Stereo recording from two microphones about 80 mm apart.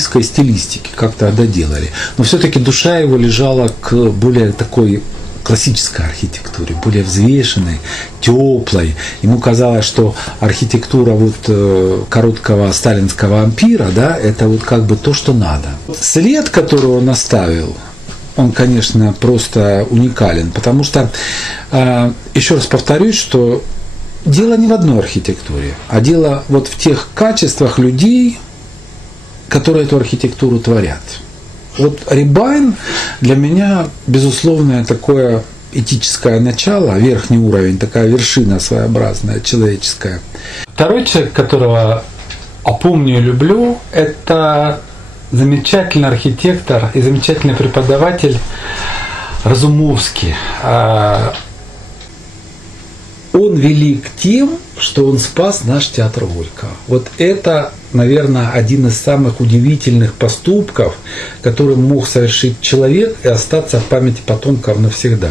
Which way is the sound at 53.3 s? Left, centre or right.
Centre.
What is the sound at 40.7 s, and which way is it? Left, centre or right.
Speech, centre.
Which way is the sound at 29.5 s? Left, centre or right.
Centre.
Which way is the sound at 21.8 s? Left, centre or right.
Centre.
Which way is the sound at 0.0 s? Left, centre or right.
Centre.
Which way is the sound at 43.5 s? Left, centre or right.
Centre.